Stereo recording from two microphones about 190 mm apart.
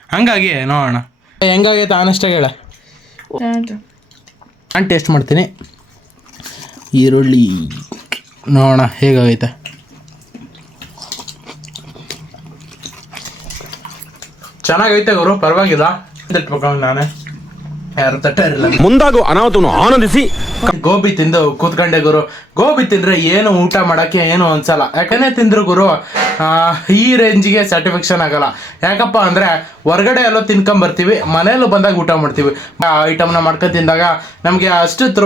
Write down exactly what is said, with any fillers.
ಹಂಗಾಗಿ ನೋಡೋಣ ಹೆಂಗಾಗೈತೆ ಆನೆಸ್ಟಾಗಿ ಹೇಳ. ನಾನು ಟೇಸ್ಟ್ ಮಾಡ್ತೀನಿ. ಈರುಳ್ಳಿ ನೋಡೋಣ ಹೇಗಾಗೈತೆ. ಚೆನ್ನಾಗೈತೆ ಗುರು, ಪರವಾಗಿಲ್ಲ. ಇಟ್ಬೇಕು ನಾನೇ ಯಾರು ತಟ್ಟರಿಲ್ಲ. ಮುಂದಾಗು ಅನಾಹುತವನ್ನು ಆನಂದಿಸಿ ಗೋಬಿ ತಿಂದು ಕೂತ್ಕೊಂಡೆ ಗುರು. ಗೋಬಿ ತಿಂದ್ರೆ ಏನು ಊಟ ಮಾಡಕ್ಕೆ ಏನು ಅನ್ಸಲ್ಲ. ಯಾಕಂದ್ರೆ ತಿಂದ್ರು ಗುರು ಈ ರೇಂಜಿಗೆ ಸ್ಯಾಟಿಸ್ಫ್ಯಾಕ್ಷನ್ ಆಗಲ್ಲ. ಯಾಕಪ್ಪ ಅಂದ್ರೆ ಹೊರಗಡೆ ಎಲ್ಲೋ ತಿನ್ಕೊಂಡ್ ಬರ್ತೀವಿ, ಮನೆಯಲ್ಲೂ ಬಂದಾಗ ಊಟ ಮಾಡ್ತೀವಿ. ಐಟಮ್ನ ಮಾಡ್ಕೊಂಡು ತಿಂದಾಗ ನಮಗೆ ಅಷ್ಟು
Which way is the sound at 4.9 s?
20° left (ahead or behind).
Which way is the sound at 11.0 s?
Centre (ahead or behind).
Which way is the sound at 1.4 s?
25° left (ahead or behind).